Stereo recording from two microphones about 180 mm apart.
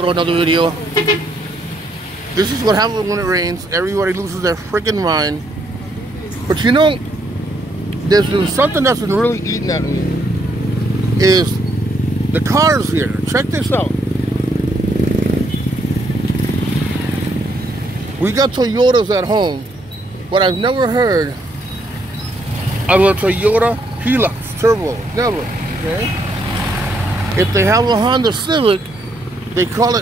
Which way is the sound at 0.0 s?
30° right (ahead or behind).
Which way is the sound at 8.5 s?
15° right (ahead or behind).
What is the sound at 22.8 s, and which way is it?
Speech, 5° right (ahead or behind).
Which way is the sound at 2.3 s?
20° right (ahead or behind).